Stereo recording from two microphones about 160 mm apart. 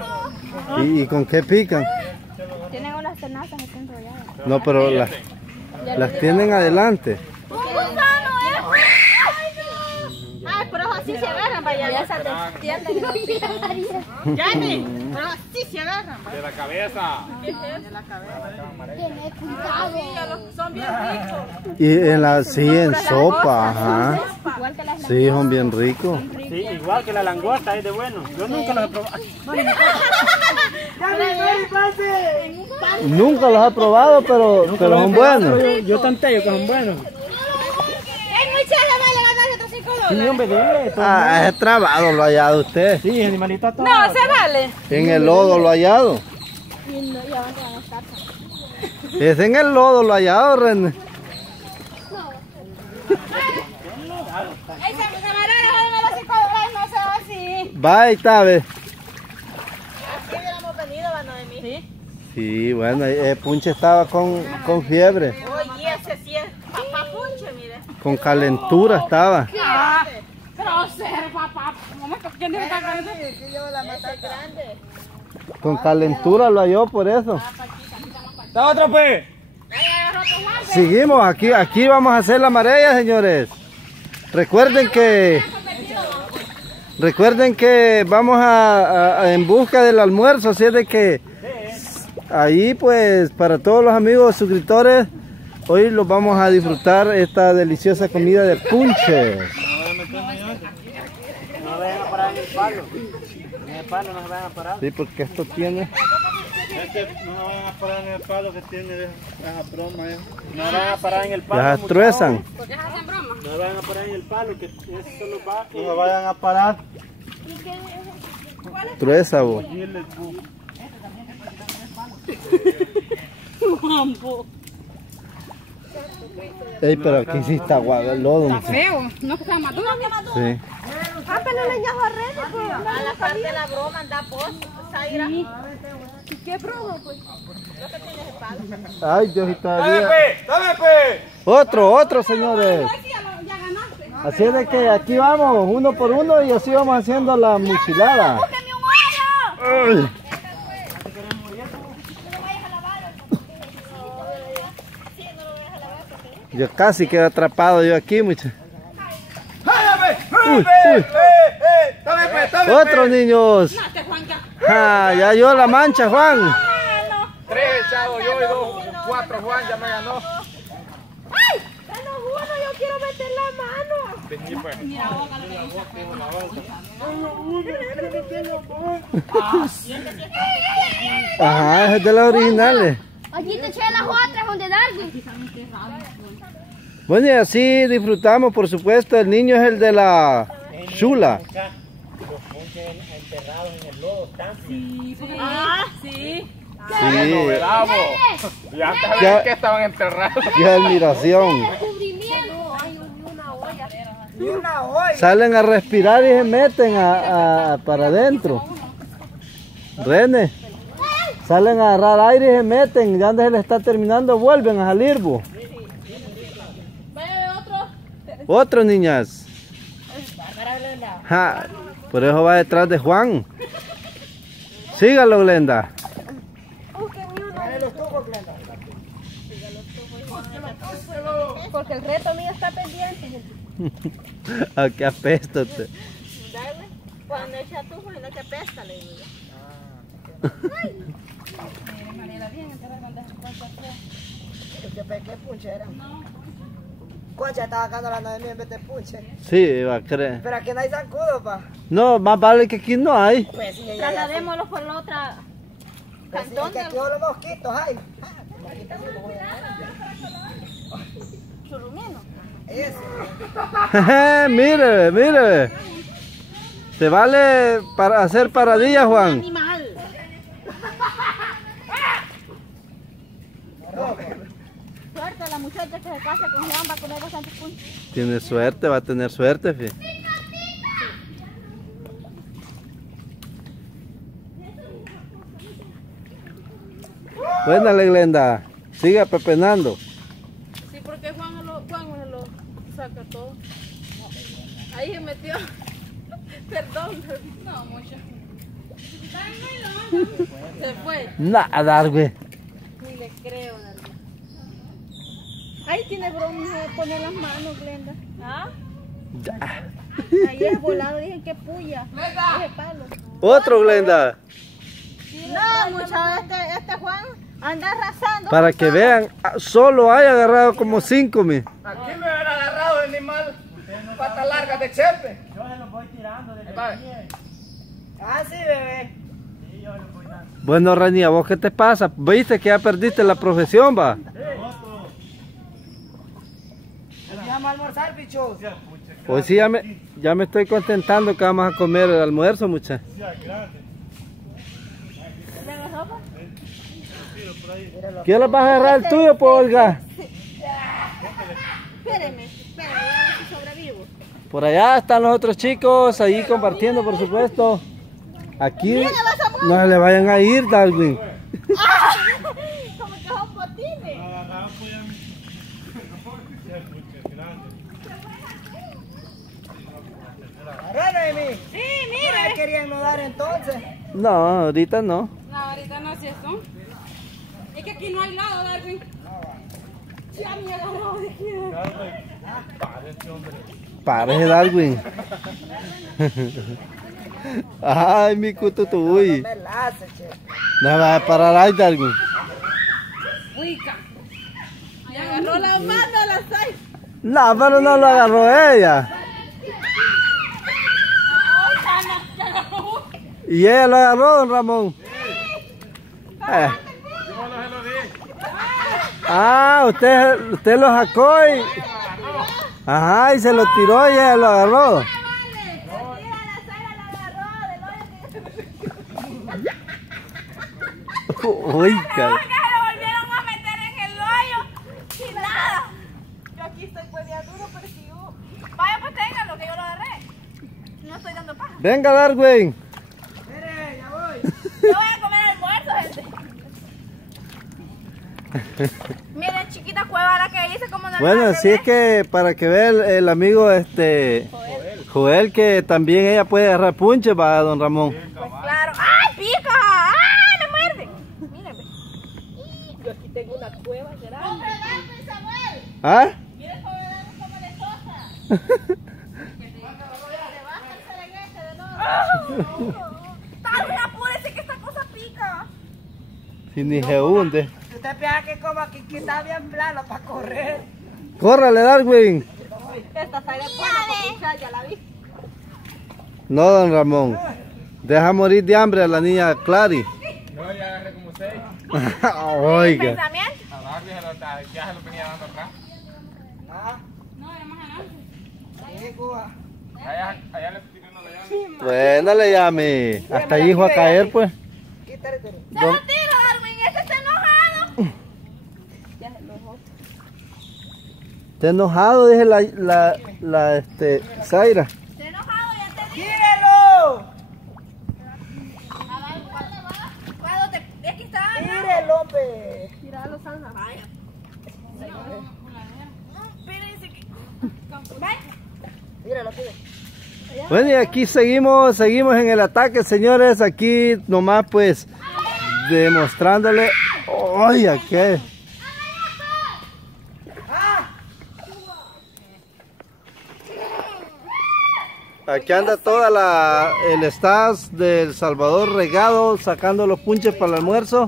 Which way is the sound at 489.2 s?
40° right (ahead or behind).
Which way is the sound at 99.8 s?
45° left (ahead or behind).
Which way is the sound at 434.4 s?
20° left (ahead or behind).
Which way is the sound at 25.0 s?
25° left (ahead or behind).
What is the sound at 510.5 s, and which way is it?
Vehicle, 60° left (ahead or behind).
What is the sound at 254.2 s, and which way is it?
A woman's voice, 10° right (ahead or behind).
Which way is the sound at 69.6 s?
20° left (ahead or behind).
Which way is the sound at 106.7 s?
55° left (ahead or behind).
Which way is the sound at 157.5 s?
Centre (ahead or behind).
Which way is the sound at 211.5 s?
20° right (ahead or behind).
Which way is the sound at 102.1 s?
10° left (ahead or behind).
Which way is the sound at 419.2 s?
Centre (ahead or behind).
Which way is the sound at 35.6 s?
50° left (ahead or behind).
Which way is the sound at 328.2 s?
55° left (ahead or behind).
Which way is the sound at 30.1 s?
Centre (ahead or behind).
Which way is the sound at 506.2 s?
55° left (ahead or behind).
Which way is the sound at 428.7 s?
10° left (ahead or behind).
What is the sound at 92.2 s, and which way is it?
Speech, 15° left (ahead or behind).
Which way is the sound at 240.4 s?
Centre (ahead or behind).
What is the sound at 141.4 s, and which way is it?
Speech, centre (ahead or behind).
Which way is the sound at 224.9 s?
10° left (ahead or behind).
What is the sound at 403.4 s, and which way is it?
Speech, 15° left (ahead or behind).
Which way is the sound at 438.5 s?
10° left (ahead or behind).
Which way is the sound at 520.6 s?
10° left (ahead or behind).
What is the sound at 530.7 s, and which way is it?
Splash, 60° left (ahead or behind).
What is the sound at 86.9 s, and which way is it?
Speech, centre (ahead or behind).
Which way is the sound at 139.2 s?
5° right (ahead or behind).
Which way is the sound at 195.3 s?
5° left (ahead or behind).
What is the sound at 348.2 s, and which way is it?
Speech, 15° right (ahead or behind).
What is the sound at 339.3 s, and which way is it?
Speech, 5° left (ahead or behind).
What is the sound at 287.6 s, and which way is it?
Speech, 10° left (ahead or behind).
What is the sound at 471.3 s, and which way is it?
Speech, 15° left (ahead or behind).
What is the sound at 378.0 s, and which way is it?
A woman's voice, 40° left (ahead or behind).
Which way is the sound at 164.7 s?
Centre (ahead or behind).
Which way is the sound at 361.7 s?
10° right (ahead or behind).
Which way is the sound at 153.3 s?
25° right (ahead or behind).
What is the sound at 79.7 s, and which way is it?
Cat, 65° left (ahead or behind).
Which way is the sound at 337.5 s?
60° left (ahead or behind).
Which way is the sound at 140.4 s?
20° left (ahead or behind).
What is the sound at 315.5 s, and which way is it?
A child's voice, 20° right (ahead or behind).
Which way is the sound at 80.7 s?
15° left (ahead or behind).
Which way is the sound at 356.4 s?
15° left (ahead or behind).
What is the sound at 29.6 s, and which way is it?
Speech, 40° left (ahead or behind).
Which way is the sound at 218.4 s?
Centre (ahead or behind).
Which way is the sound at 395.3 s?
60° left (ahead or behind).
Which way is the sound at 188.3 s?
10° left (ahead or behind).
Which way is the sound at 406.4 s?
10° left (ahead or behind).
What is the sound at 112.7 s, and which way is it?
Speech, 30° left (ahead or behind).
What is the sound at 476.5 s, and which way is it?
Speech, centre (ahead or behind).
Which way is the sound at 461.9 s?
15° left (ahead or behind).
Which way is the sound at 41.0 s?
5° left (ahead or behind).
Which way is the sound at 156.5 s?
20° right (ahead or behind).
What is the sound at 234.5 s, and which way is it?
Speech, 5° left (ahead or behind).